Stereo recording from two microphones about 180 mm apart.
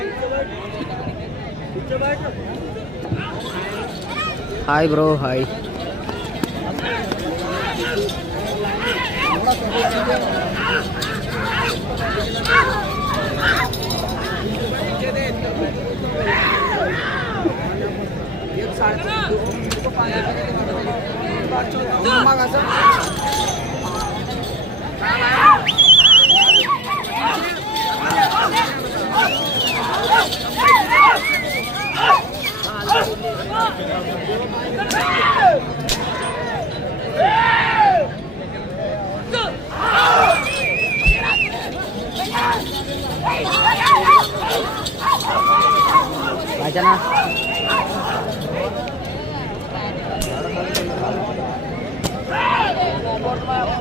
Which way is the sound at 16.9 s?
5° right (ahead or behind).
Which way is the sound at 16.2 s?
15° right (ahead or behind).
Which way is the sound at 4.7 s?
5° left (ahead or behind).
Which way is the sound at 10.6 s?
10° right (ahead or behind).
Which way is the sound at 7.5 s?
Centre (ahead or behind).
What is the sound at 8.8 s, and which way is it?
Chatter, 10° right (ahead or behind).